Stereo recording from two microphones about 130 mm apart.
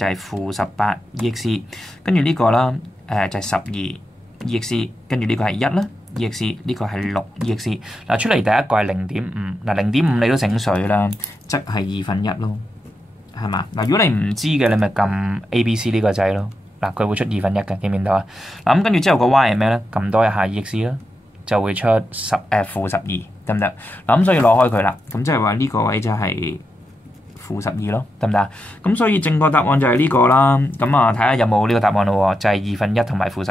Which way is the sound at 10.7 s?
10° left (ahead or behind).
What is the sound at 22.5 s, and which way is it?
Speech, 15° left (ahead or behind).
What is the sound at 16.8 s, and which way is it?
Speech, 5° right (ahead or behind).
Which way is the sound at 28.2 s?
5° left (ahead or behind).